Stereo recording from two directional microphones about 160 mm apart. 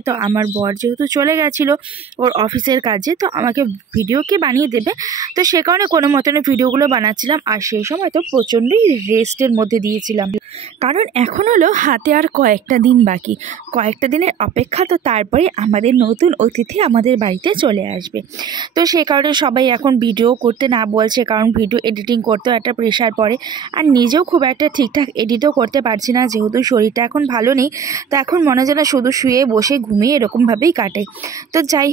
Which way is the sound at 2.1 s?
30° right (ahead or behind).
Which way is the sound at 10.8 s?
40° right (ahead or behind).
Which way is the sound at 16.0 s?
45° right (ahead or behind).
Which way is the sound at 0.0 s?
20° right (ahead or behind).